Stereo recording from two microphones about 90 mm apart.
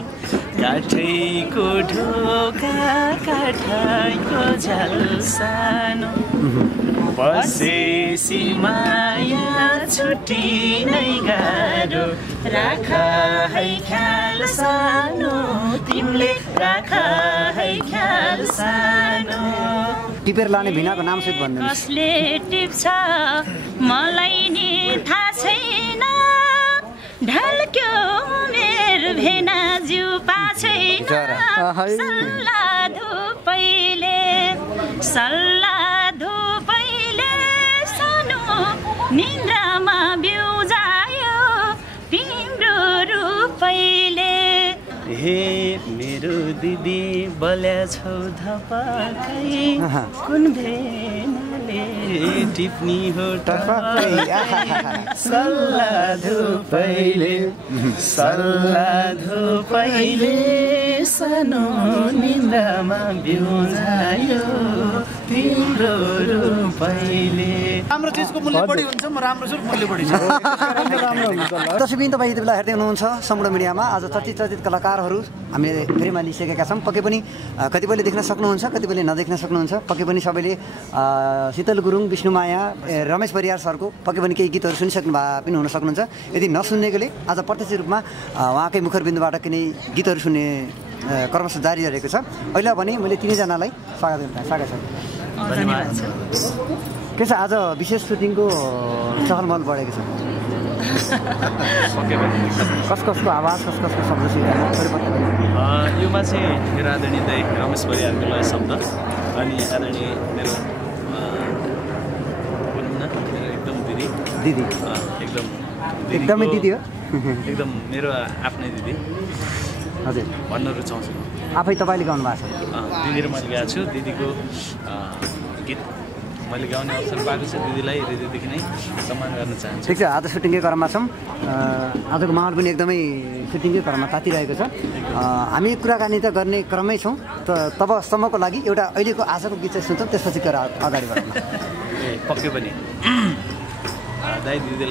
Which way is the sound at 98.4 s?
30° right (ahead or behind).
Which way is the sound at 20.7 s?
60° right (ahead or behind).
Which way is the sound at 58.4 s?
25° right (ahead or behind).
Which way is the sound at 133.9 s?
30° right (ahead or behind).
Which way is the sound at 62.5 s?
25° right (ahead or behind).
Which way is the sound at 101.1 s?
15° left (ahead or behind).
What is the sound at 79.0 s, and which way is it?
Speech, 40° right (ahead or behind).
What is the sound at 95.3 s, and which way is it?
A man's voice, 5° left (ahead or behind).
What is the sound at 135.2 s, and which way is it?
Speech, 45° right (ahead or behind).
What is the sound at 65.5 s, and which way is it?
Music, 30° right (ahead or behind).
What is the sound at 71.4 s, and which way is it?
Speech, 35° right (ahead or behind).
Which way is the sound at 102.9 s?
35° right (ahead or behind).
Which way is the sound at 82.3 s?
55° right (ahead or behind).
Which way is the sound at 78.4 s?
90° right.